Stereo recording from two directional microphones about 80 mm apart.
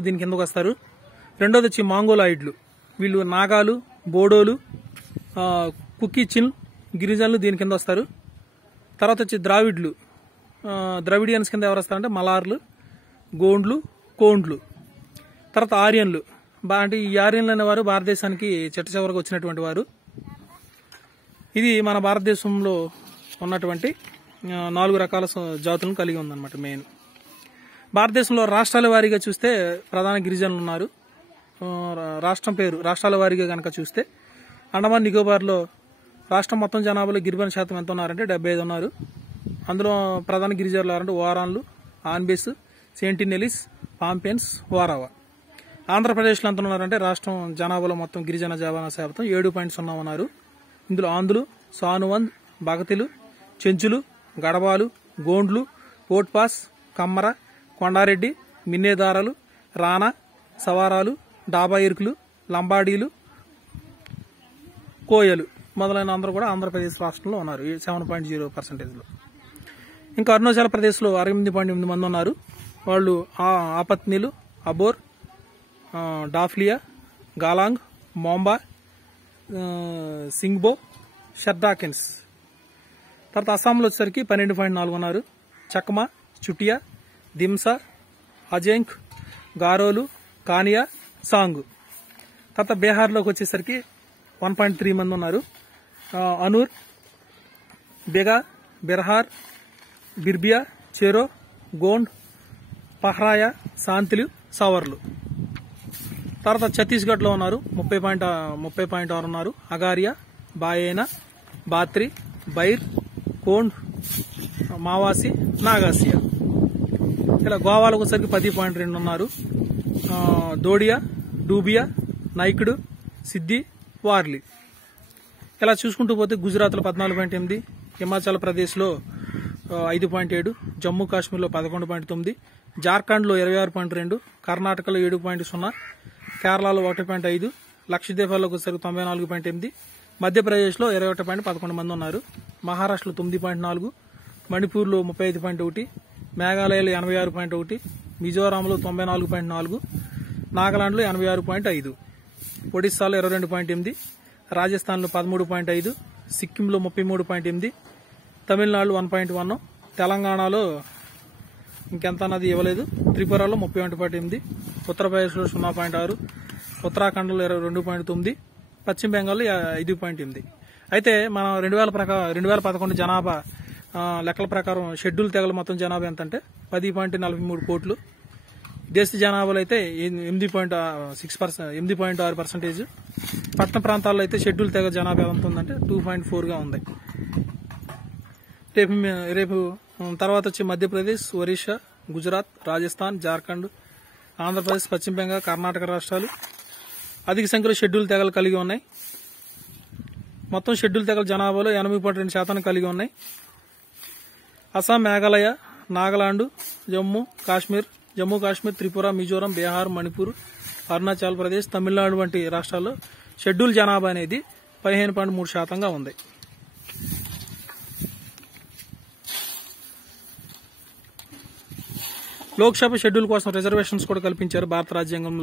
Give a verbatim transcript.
దీని కిందకు వస్తారు. రెండోది వచ్చి మాంగోలాయిడ్లు, వీళ్ళు నాగాలు, బోడోలు, కుకీచిన్, గిరిజనులు దీని కింద వస్తారు. తర్వాత వచ్చి ద్రావిడ్లు, ద్రవిడియన్స్ కింద ఎవరు వస్తారంటే మలార్లు, గోండ్లు, కోండ్లు. తర్వాత ఆర్యన్లు, అంటే ఈ ఆర్యన్లు అనేవారు భారతదేశానికి చిట్ట చివరకు వచ్చినటువంటి వారు. ఇది మన భారతదేశంలో ఉన్నటువంటి నాలుగు రకాల జాతులను కలిగి ఉందన్నమాట. మెయిన్ భారతదేశంలో రాష్ట్రాల వారీగా చూస్తే ప్రధాన గిరిజనులు ఉన్నారు. రాష్ట్రం పేరు రాష్ట్రాల వారీగా కనుక చూస్తే అండమాన్ నికోబార్లో రాష్ట్రం మొత్తం జనాభాలో గిరిజన శాతం ఎంత ఉన్నారంటే డెబ్బై ఐదు ఉన్నారు. అందులో ప్రధాన గిరిజనులు ఎవరంటే వారాన్లు, ఆన్బేస్, సెంటినెలిస్, పాంపెన్స్, వారావా. ఆంధ్రప్రదేశ్లో ఎంత ఉన్నారంటే రాష్ట్రం జనాభాలో మొత్తం గిరిజన జనాభా శాతం ఏడు పాయింట్ సున్నా ఉన్నారు. ఇందులో ఆంధ్రులు, సానువంద్, బగతిలు, చెంచులు, గడబాలు, గోండ్లు, పోట్పాస్, కమ్మర, కొండారెడ్డి, మిన్నేదారాలు, రాణా, సవారాలు, డాబా ఇరుకులు, లంబాడీలు, కోయలు మొదలైన అందరూ కూడా ఆంధ్రప్రదేశ్ రాష్ట్రంలో ఉన్నారు సెవెన్ పాయింట్ జీరో పర్సెంటేజ్లో. ఇంకా అరుణాచల్ ప్రదేశ్లో అరవై ఎనిమిది పాయింట్ ఎనిమిది మంది ఉన్నారు. వాళ్ళు ఆపత్నీలు, అబోర్, డాఫ్లియా, గాలాంగ్, మోంబా, సింగ్బో, షర్డాకెన్స్. తర్వాత అస్సాంలో వచ్చేసరికి పన్నెండు పాయింట్ నాలుగు ఉన్నారు. చక్మా, చుటియా, దిమ్సా, అజెంక్, గారోలు, కానియా, సాంగ్. తర్వాత బీహార్లోకి వచ్చేసరికి వన్ పాయింట్ త్రీ మంది ఉన్నారు. అనూర్, బెగా, బెర్హార్, బిర్బియా, చెరో, గోండ్, పహ్రాయా, శాంతిలు, సవర్లు. తర్వాత ఛత్తీస్గఢ్లో ఉన్నారు ముప్పై పాయింట్ ముప్పై పాయింట్ ఆరు ఉన్నారు. అగారియా, బాయేనా, బాత్రి, బైర్, కోండ్, మావాసి, నాగాసియా. ఇలా గోవాలకు వచ్చరికి పది పాయింట్ రెండు ఉన్నారు. దోడియా, డూబియా, నైకుడు, సిద్ధి, వార్లీ. ఇలా చూసుకుంటూ పోతే గుజరాత్లో పద్నాలుగు పాయింట్ ఎనిమిది, హిమాచల్ ప్రదేశ్లో ఐదు పాయింట్ ఏడు, జమ్మూ కాశ్మీర్లో పదకొండు పాయింట్ తొమ్మిది, జార్ఖండ్లో ఇరవై ఆరు పాయింట్ రెండు, కర్ణాటకలో ఏడు పాయింట్ సున్నా, కేరళలో ఒకటి పాయింట్ ఐదు, లక్షద్వీపాల్లోకి వచ్చేసరికి తొంభై నాలుగు పాయింట్ ఎనిమిది, మధ్యప్రదేశ్లో ఇరవై ఒకటి పాయింట్ పదకొండు మంది ఉన్నారు. మహారాష్ట్రలో తొమ్మిది పాయింట్ నాలుగు, మణిపూర్లో ముప్పై ఐదు పాయింట్ ఒకటి, మేఘాలయలో ఎనభై ఆరు పాయింట్ ఒకటి, మిజోరాంలో తొంభై నాలుగు పాయింట్ నాలుగు, నాగాలాండ్లో ఎనభై ఆరు పాయింట్ ఐదు, ఒడిశాలో ఇరవై రెండు పాయింట్ ఎనిమిది, రాజస్థాన్లో పదమూడు పాయింట్ ఐదు, సిక్కింలో ముప్పై మూడు పాయింట్ ఎనిమిది, తమిళనాడు వన్ పాయింట్ వన్, తెలంగాణలో ఇంకెంత అన్నది ఇవ్వలేదు, త్రిపురలో ముప్పై ఒకటి పాయింట్ ఎనిమిది, ఉత్తరప్రదేశ్లో సున్నా పాయింట్ ఆరు, ఉత్తరాఖండ్లో ఇరవై రెండు పాయింట్ తొమ్మిది, పశ్చిమ బెంగాల్లో ఐదు పాయింట్ ఎనిమిది. అయితే మనం రెండు వేల ప్రకారం రెండు వేల పదకొండు జనాభా లెక్కల ప్రకారం షెడ్యూల్ తెగల మొత్తం జనాభా ఎంత అంటే పది పాయింట్ నలభై మూడు కోట్లు. దేశ జనాభాలో అయితే ఎనిమిది పాయింట్ సిక్స్ పర్సెంట్ ఎనిమిది పాయింట్ ఆరు పర్సెంటేజ్. పట్టణ ప్రాంతాల్లో అయితే షెడ్యూల్ తెగ జనాభా ఎంత ఉందంటే టూ పాయింట్ ఫోర్గా ఉంది. రేపు రేపు తర్వాత వచ్చి మధ్యప్రదేశ్, ఒరిస్సా, గుజరాత్, రాజస్థాన్, జార్ఖండ్, ఆంధ్రప్రదేశ్, పశ్చిమ బెంగాల్, కర్ణాటక రాష్ట్రాలు అధిక సంఖ్యలో షెడ్యూల్ తెగలు కలిగి ఉన్నాయి. మొత్తం షెడ్యూల్ తెగల జనాభాలో ఎనభై పాయింట్ రెండు శాతాన్ని కలిగి ఉన్నాయి. అస్సాం, మేఘాలయ, నాగాలాండ్, జమ్మూ కాశ్మీర్ జమ్మూ కాశ్మీర్ త్రిపుర, మిజోరం, బీహార్, మణిపూర్, అరుణాచల్ ప్రదేశ్, తమిళనాడు వంటి రాష్ట్రాల్లో షెడ్యూల్ జనాభా అనేది పదిహేను పాయింట్ మూడు శాతంగా ఉంది. లోక్సభ షెడ్యూల్ కోసం రిజర్వేషన్స్ కూడా కల్పించారు భారత రాజ్యాంగంలో.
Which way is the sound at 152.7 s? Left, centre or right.
Centre.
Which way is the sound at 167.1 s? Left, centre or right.
Centre.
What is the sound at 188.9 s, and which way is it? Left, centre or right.
Speech, centre.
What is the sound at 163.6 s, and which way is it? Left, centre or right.
Speech, centre.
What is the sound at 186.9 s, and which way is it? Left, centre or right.
Livestock, right.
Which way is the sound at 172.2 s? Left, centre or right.
Centre.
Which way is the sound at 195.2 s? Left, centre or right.
Centre.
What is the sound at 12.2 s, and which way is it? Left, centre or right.
A man's voice, centre.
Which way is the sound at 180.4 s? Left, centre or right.
Centre.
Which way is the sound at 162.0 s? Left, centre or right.
Centre.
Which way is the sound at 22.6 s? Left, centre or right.
Centre.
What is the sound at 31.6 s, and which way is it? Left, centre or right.
A man's voice, left.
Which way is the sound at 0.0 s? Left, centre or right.
Centre.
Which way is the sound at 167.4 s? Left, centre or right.
Centre.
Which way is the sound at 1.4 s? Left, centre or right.
Centre.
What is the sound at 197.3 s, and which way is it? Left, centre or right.
Speech, centre.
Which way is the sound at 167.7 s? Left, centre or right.
Centre.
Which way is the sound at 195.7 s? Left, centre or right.
Centre.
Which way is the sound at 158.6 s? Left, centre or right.
Centre.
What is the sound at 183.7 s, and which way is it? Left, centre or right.
Speech, left.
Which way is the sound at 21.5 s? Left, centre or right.
Centre.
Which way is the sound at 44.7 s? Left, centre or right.
Centre.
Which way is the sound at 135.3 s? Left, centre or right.
Centre.